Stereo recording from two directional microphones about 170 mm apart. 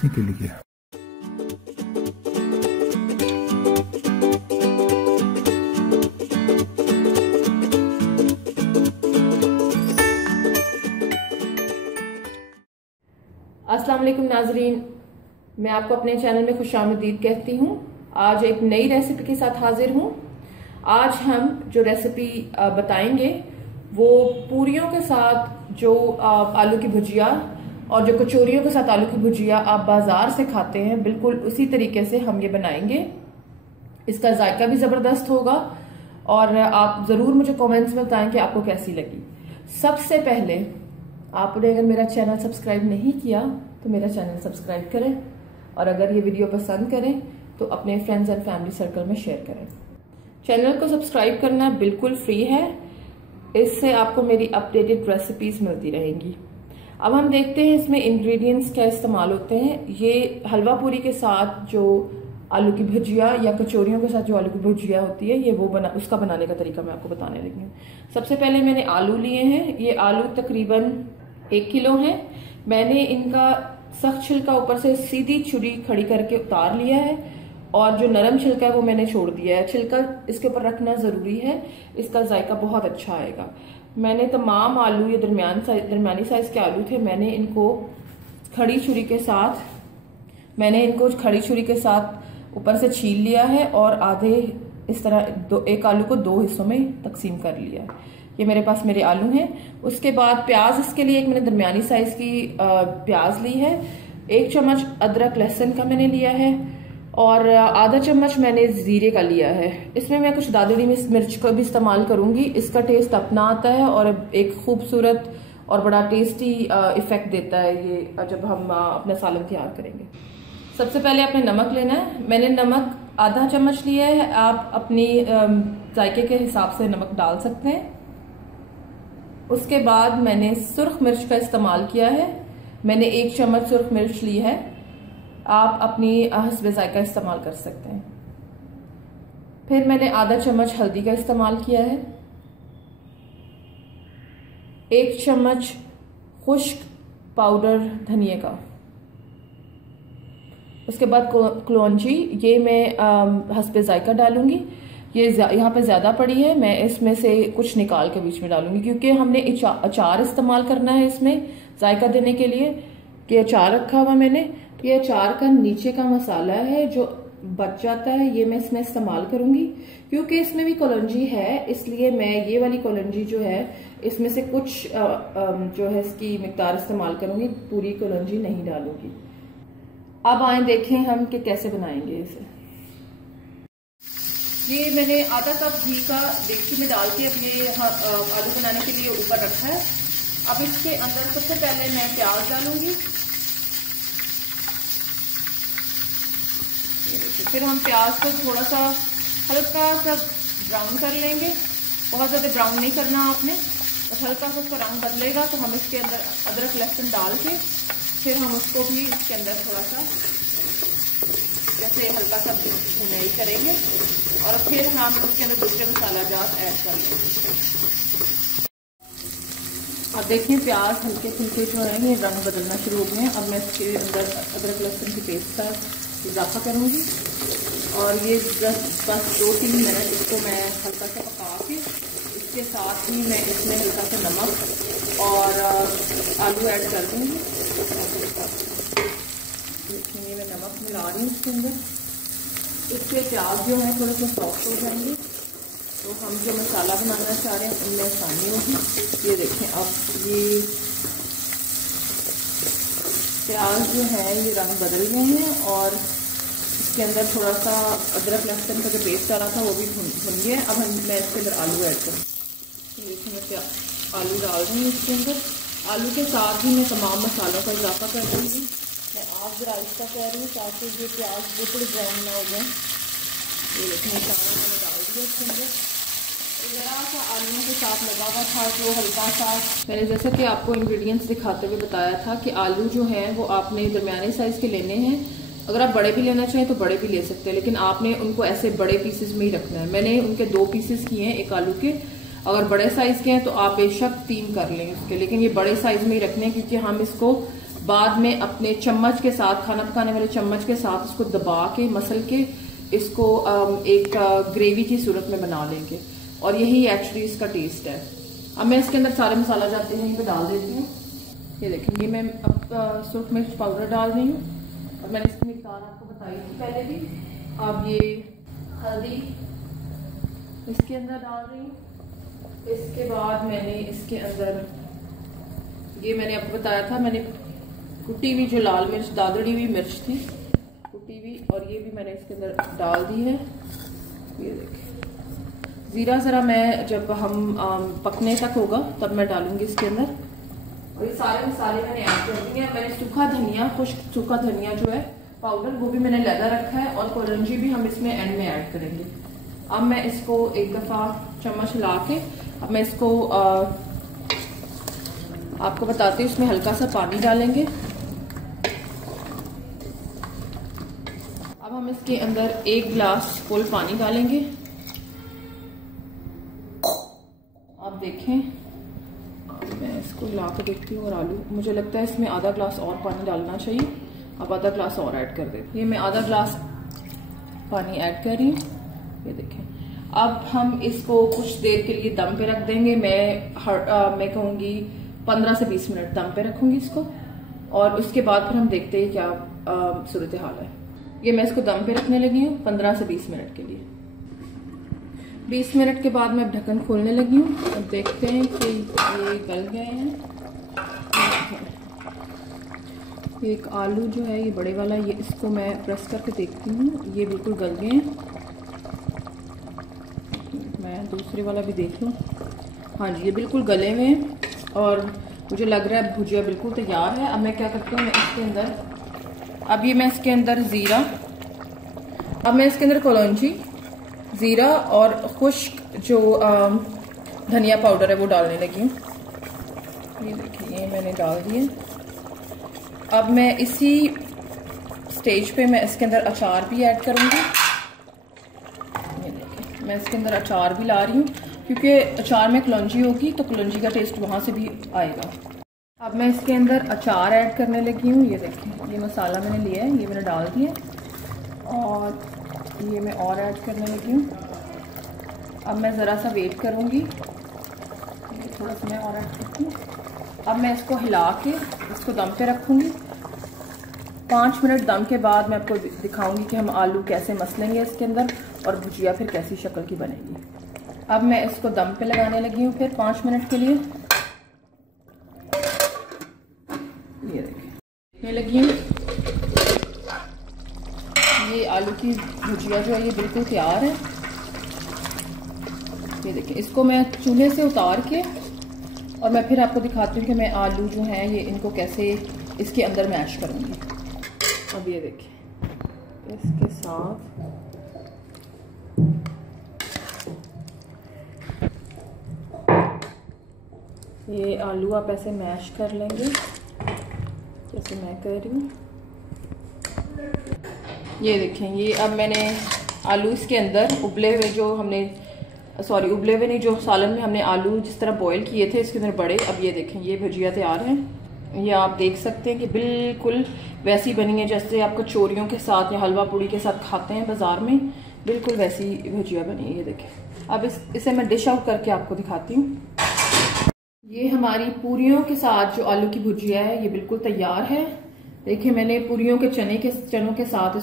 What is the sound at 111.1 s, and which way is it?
A woman's voice, 45° right (ahead or behind).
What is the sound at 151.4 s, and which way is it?
A woman's voice, 50° right (ahead or behind).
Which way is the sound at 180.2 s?
60° left (ahead or behind).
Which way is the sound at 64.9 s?
55° right (ahead or behind).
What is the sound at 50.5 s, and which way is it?
A woman's voice, 50° right (ahead or behind).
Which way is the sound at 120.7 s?
50° right (ahead or behind).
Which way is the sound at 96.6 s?
45° right (ahead or behind).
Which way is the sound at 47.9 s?
40° right (ahead or behind).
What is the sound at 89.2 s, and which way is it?
Speech, 55° right (ahead or behind).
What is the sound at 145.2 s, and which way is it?
A woman's voice, 50° right (ahead or behind).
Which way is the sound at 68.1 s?
60° right (ahead or behind).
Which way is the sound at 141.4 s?
45° right (ahead or behind).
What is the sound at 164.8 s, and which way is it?
A woman's voice, 60° left (ahead or behind).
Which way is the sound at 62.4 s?
50° right (ahead or behind).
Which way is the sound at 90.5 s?
55° right (ahead or behind).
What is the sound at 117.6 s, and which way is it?
A man's voice, 60° right (ahead or behind).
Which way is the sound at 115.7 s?
45° right (ahead or behind).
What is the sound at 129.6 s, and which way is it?
A woman's voice, 50° right (ahead or behind).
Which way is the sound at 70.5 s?
60° right (ahead or behind).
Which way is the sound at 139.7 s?
45° right (ahead or behind).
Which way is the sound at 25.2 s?
50° right (ahead or behind).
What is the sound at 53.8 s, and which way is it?
A woman's voice, 45° right (ahead or behind).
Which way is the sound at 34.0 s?
40° right (ahead or behind).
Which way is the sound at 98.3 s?
45° right (ahead or behind).